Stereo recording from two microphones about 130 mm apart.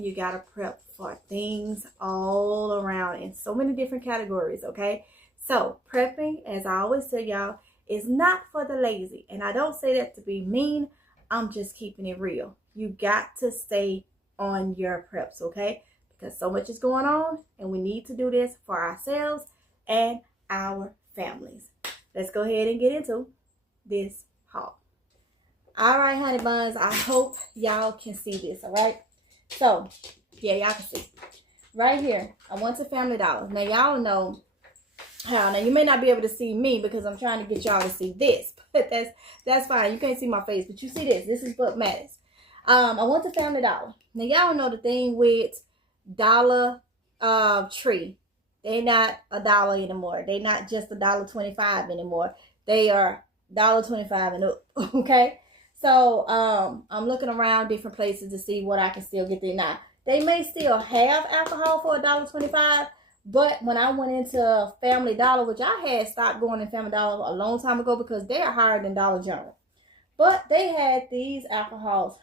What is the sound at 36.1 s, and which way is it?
A woman's voice, 45° right (ahead or behind).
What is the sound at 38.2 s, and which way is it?
A woman's voice, 45° right (ahead or behind).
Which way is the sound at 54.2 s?
40° right (ahead or behind).